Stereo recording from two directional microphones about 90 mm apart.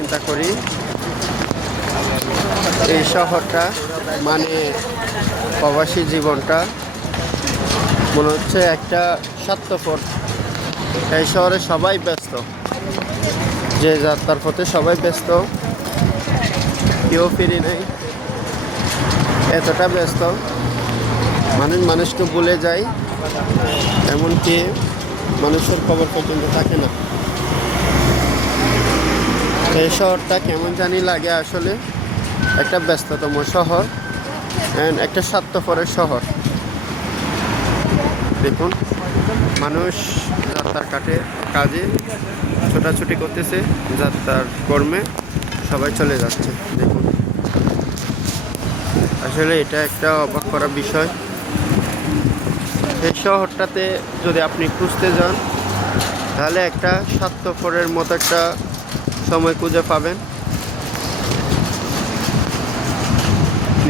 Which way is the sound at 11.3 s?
50° left (ahead or behind).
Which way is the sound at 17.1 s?
35° left (ahead or behind).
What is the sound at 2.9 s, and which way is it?
Speech, 30° left (ahead or behind).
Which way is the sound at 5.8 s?
40° left (ahead or behind).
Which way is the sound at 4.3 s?
65° left (ahead or behind).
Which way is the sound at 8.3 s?
40° left (ahead or behind).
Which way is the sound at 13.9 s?
70° left (ahead or behind).